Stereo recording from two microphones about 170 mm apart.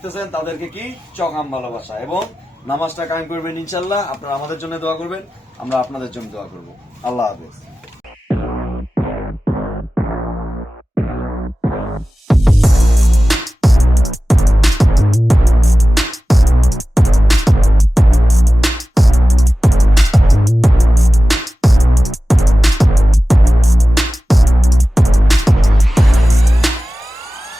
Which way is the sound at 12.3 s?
Centre (ahead or behind).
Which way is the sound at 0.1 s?
10° left (ahead or behind).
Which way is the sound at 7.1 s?
15° left (ahead or behind).